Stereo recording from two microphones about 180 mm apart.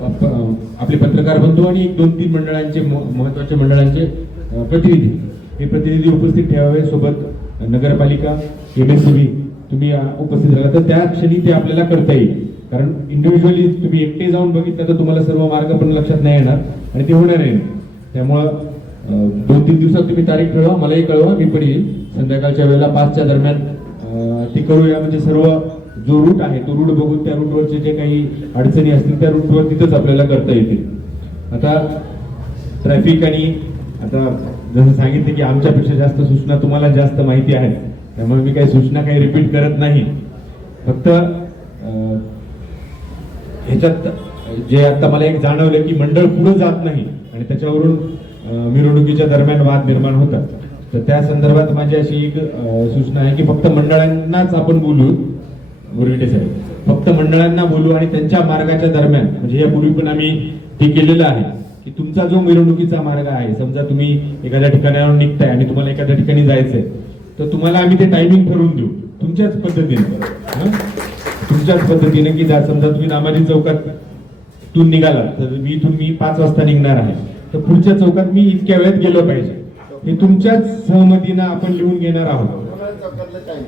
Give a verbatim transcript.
आपले पत्रकार बंधू आणि एक दोन तीन मंडळांचे महत्वाच्या मंडळांचे प्रतिनिधी हे प्रतिनिधी उपस्थित ठेवावे. सोबत नगरपालिका एमएससीबी तुम्ही उपस्थित राहिला तर त्या क्षणी ते आपल्याला करता येईल. कारण इंडिव्हिज्युअली तुम्ही एकटे जाऊन बघितलं तर तुम्हाला सर्व मार्ग पण लक्षात नाही येणार आणि ते होणार नाही. त्यामुळं दोन तीन दिवसात तुम्ही तारीख ठरवा, मलाही कळवा, मी पण येईल. संध्याकाळच्या वेळेला पाचच्या दरम्यान ती करूया. म्हणजे सर्व जो रूट आहे तो रूट बघून त्या रूटवरचे जे काही अडचणी असतील त्या रूटवर तिथंच आपल्याला करता येतील. आता ट्रॅफिक आणि आता जसं सांगितलं की आमच्यापेक्षा जास्त सूचना तुम्हाला जास्त माहिती आहेत, त्यामुळे मी काही सूचना काही रिपीट करत नाही. फक्त ह्याच्यात जे आता मला एक जाणवलं की मंडळ पुढे जात नाही आणि त्याच्यावरून मिरवणुकीच्या दरम्यान वाद निर्माण होतात. तर त्या संदर्भात माझी अशी एक सूचना आहे की फक्त मंडळांनाच आपण बोलू, मुरविटे साहेब, फक्त मंडळांना बोलू आणि त्यांच्या मार्गाच्या दरम्यान, म्हणजे यापूर्वी पण आम्ही ते केलेलं आहे की तुमचा जो मिरवणुकीचा मार्ग आहे, समजा तुम्ही एखाद्या ठिकाणावर निघताय आणि तुम्हाला एखाद्या ठिकाणी जायचंय तर तुम्हाला आम्ही ते टायमिंग ठरवून देऊ तुमच्याच पद्धतीने, तुमच्याच पद्धतीने की समजा तुम्ही नामाजी चौकातून निघाला तर मी इथून मी पाच वाजता निघणार आहे तर पुढच्या चौकात मी इतक्या वेळेत गेलो पाहिजे, हे तुमच्याच सहमतीनं आपण लिहून घेणार आहोत.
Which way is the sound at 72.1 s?
25° left (ahead or behind).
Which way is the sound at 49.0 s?
25° left (ahead or behind).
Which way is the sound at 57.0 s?
25° left (ahead or behind).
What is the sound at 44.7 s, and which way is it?
A man's voice, 25° left (ahead or behind).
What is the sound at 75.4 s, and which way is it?
A man's voice, 25° left (ahead or behind).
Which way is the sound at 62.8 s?
30° left (ahead or behind).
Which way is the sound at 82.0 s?
25° left (ahead or behind).